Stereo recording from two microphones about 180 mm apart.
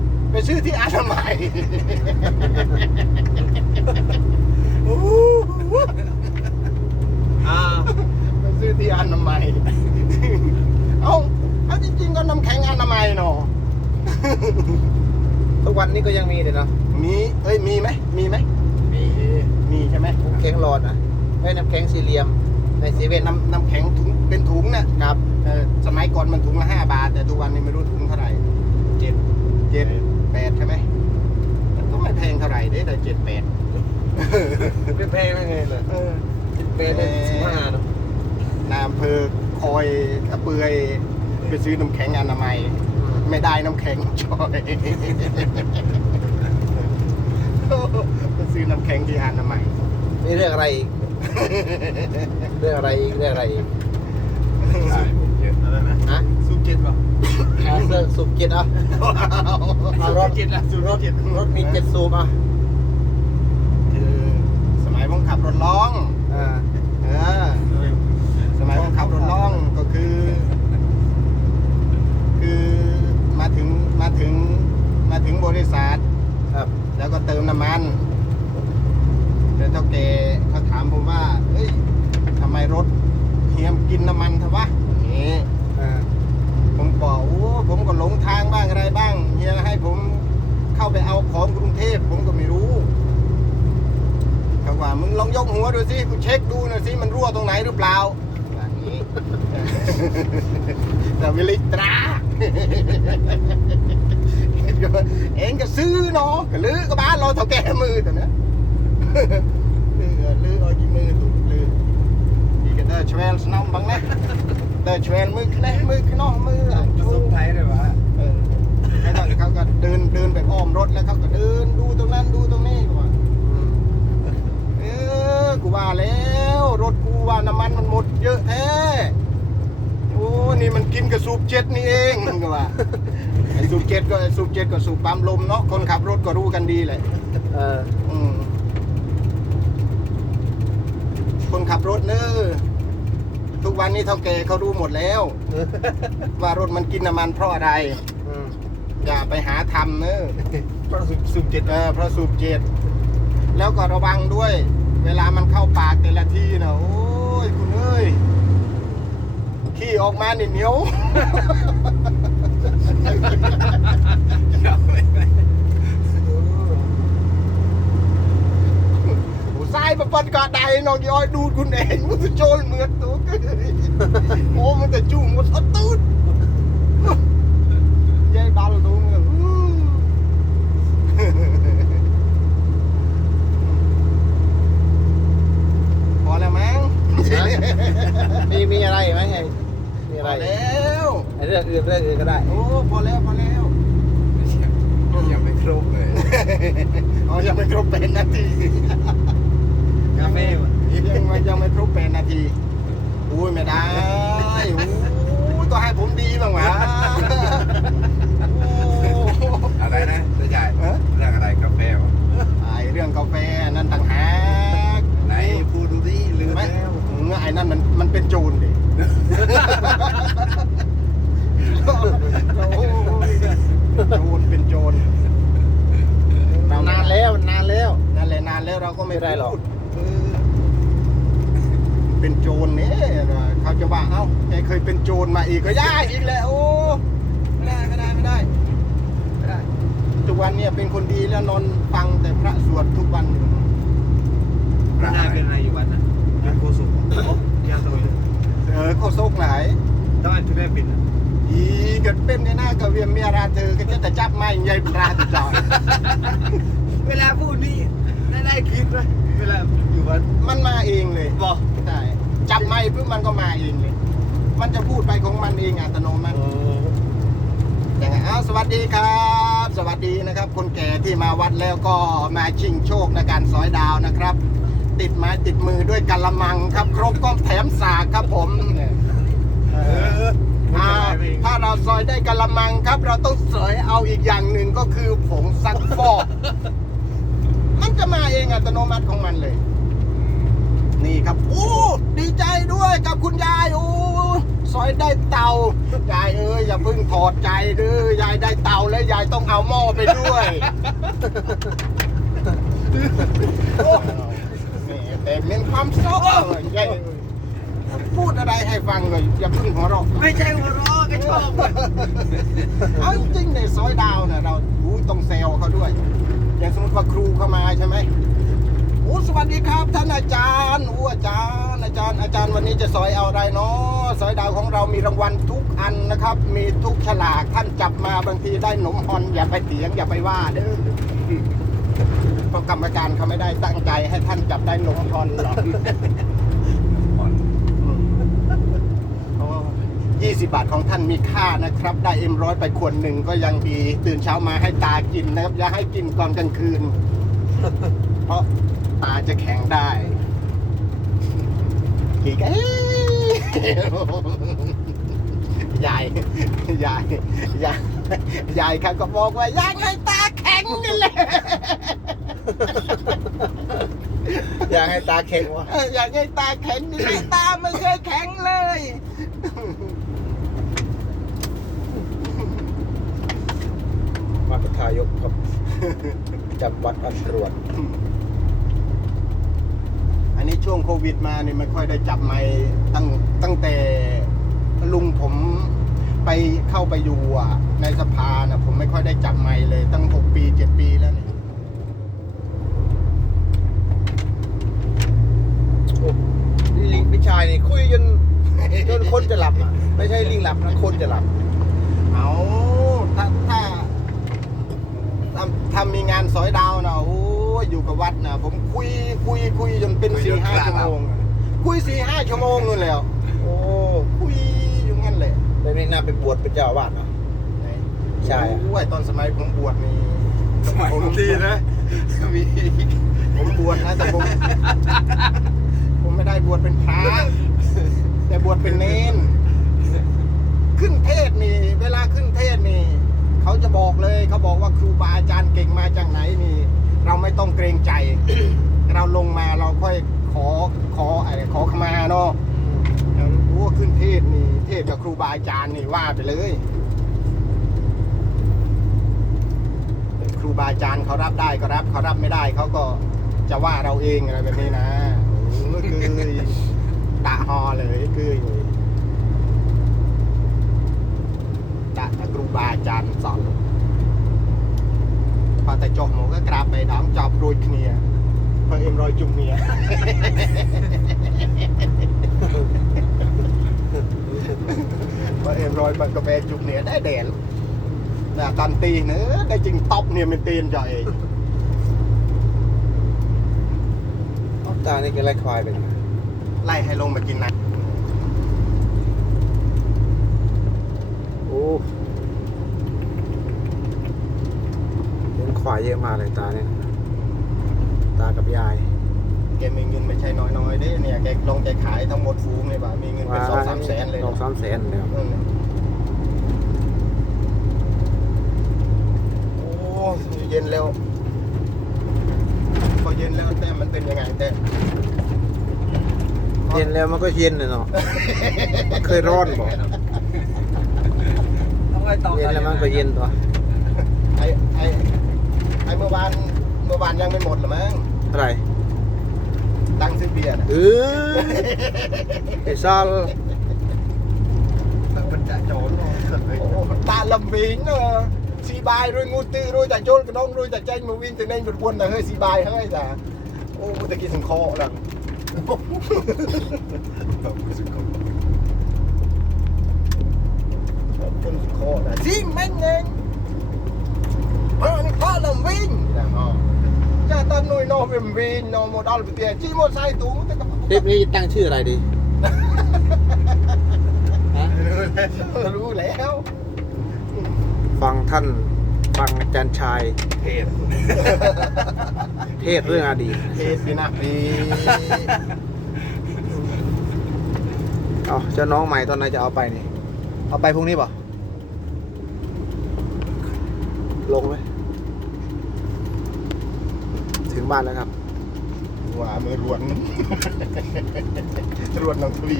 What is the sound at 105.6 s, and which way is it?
Speech, 5° right (ahead or behind).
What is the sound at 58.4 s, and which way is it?
Speech, 25° left (ahead or behind).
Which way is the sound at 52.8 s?
25° left (ahead or behind).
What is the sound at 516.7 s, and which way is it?
Speech, 15° right (ahead or behind).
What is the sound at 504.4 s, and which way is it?
Speech, 10° right (ahead or behind).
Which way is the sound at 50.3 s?
25° left (ahead or behind).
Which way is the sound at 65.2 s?
Centre (ahead or behind).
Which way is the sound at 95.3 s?
Centre (ahead or behind).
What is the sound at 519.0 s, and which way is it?
Speech, 15° right (ahead or behind).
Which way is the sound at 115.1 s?
10° right (ahead or behind).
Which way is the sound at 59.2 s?
5° left (ahead or behind).